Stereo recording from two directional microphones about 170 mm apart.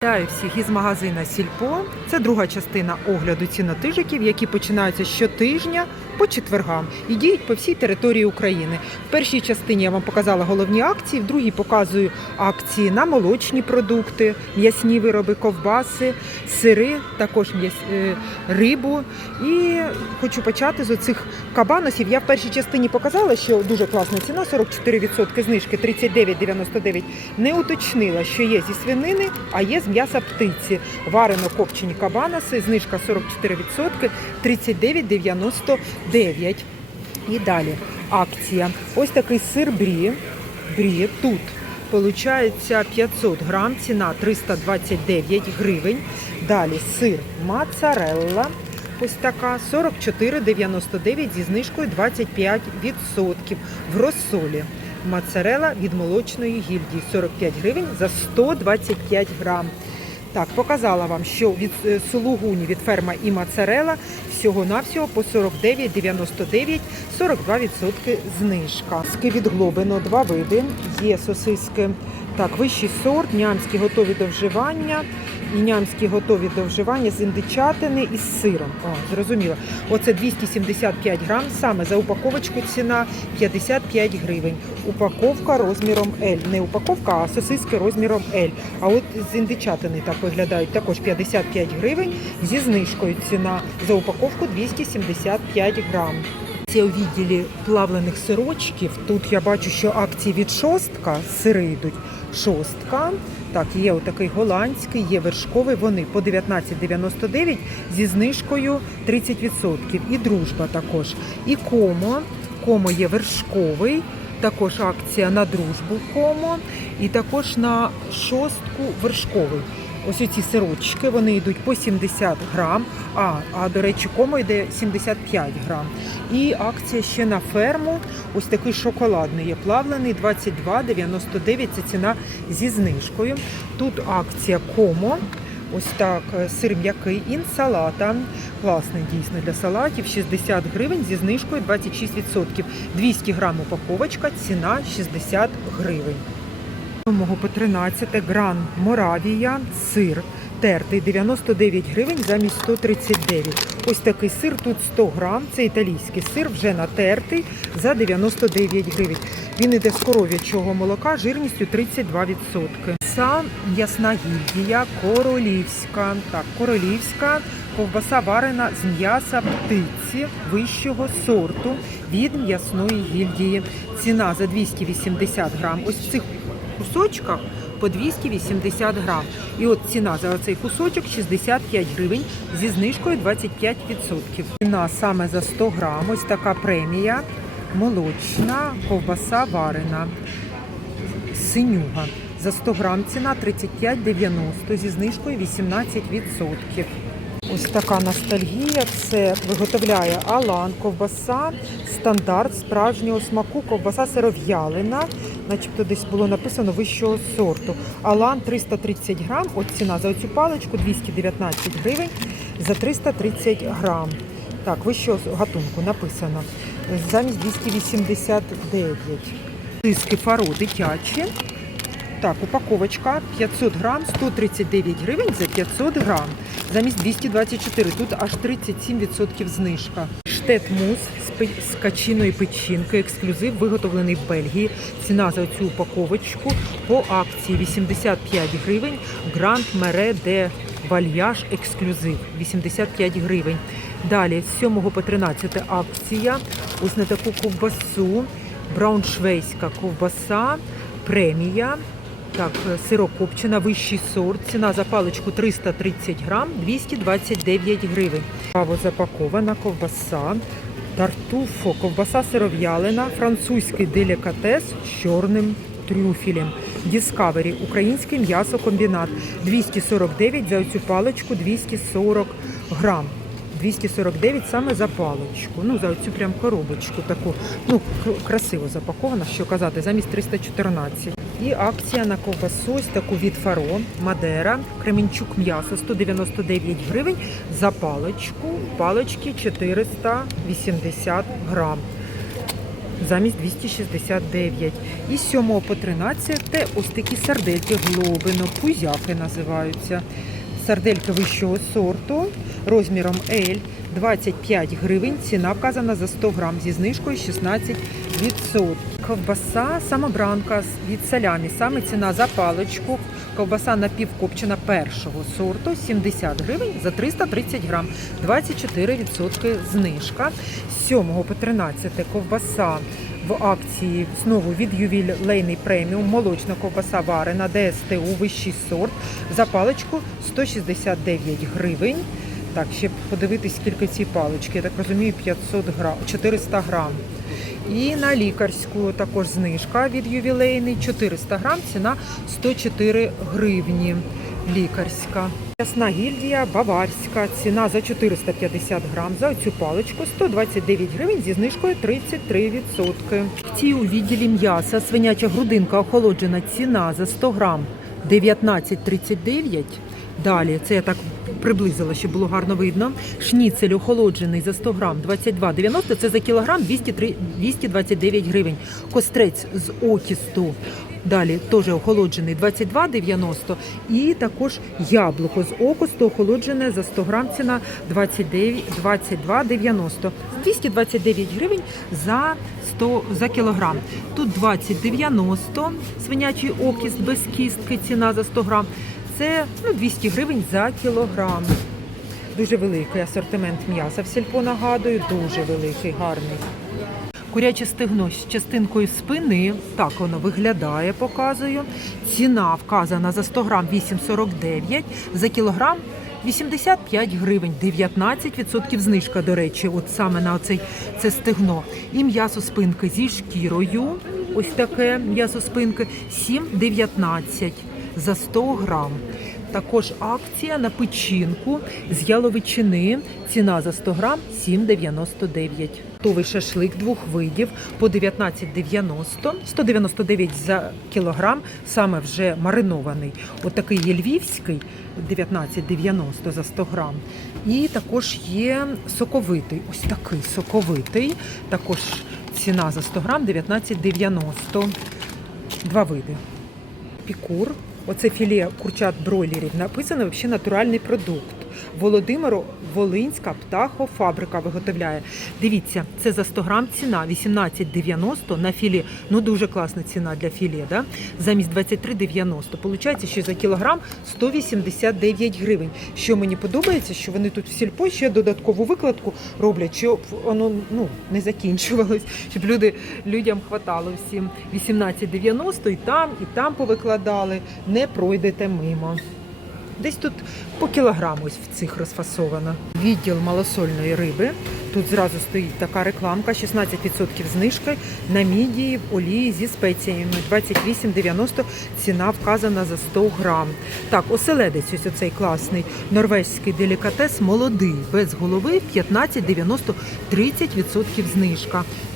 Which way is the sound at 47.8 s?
15° left (ahead or behind).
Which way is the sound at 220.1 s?
5° left (ahead or behind).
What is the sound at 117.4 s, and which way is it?
Speech, 30° left (ahead or behind).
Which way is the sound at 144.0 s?
Centre (ahead or behind).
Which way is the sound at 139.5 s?
5° left (ahead or behind).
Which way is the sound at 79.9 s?
5° left (ahead or behind).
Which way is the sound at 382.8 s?
5° left (ahead or behind).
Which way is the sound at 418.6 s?
5° left (ahead or behind).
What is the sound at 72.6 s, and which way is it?
Speech, 15° left (ahead or behind).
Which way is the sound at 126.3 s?
25° left (ahead or behind).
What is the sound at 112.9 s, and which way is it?
Speech, 15° left (ahead or behind).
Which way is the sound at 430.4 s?
5° left (ahead or behind).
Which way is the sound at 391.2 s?
20° left (ahead or behind).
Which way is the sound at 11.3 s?
30° left (ahead or behind).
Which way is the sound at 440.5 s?
5° left (ahead or behind).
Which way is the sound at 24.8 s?
10° left (ahead or behind).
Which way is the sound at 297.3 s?
Centre (ahead or behind).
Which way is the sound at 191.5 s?
15° left (ahead or behind).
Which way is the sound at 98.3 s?
30° left (ahead or behind).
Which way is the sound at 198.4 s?
30° left (ahead or behind).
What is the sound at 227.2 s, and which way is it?
Speech, 5° left (ahead or behind).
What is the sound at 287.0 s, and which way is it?
Speech, 15° left (ahead or behind).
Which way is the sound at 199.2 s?
15° left (ahead or behind).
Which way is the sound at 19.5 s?
15° left (ahead or behind).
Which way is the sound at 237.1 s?
Centre (ahead or behind).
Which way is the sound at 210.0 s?
10° left (ahead or behind).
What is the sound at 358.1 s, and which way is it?
Speech, 20° left (ahead or behind).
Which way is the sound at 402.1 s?
25° left (ahead or behind).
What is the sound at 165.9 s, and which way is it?
Speech, 5° left (ahead or behind).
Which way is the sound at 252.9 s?
10° left (ahead or behind).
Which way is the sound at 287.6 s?
5° right (ahead or behind).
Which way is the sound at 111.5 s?
20° left (ahead or behind).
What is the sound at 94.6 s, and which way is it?
Speech, 5° left (ahead or behind).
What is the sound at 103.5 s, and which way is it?
Speech, 15° left (ahead or behind).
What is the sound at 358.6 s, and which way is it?
Speech, 20° left (ahead or behind).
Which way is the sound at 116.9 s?
10° left (ahead or behind).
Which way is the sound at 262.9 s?
10° left (ahead or behind).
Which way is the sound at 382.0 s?
10° left (ahead or behind).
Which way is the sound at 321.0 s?
10° left (ahead or behind).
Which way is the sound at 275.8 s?
5° left (ahead or behind).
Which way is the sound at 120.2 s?
30° left (ahead or behind).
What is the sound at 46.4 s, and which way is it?
Speech, 20° left (ahead or behind).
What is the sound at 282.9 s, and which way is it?
Speech, 15° left (ahead or behind).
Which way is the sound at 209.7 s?
10° right (ahead or behind).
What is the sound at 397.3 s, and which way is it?
Speech, 5° left (ahead or behind).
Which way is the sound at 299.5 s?
5° left (ahead or behind).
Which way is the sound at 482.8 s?
Centre (ahead or behind).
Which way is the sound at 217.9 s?
20° left (ahead or behind).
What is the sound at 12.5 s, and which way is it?
Speech, 20° left (ahead or behind).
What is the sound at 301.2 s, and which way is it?
Speech, 15° left (ahead or behind).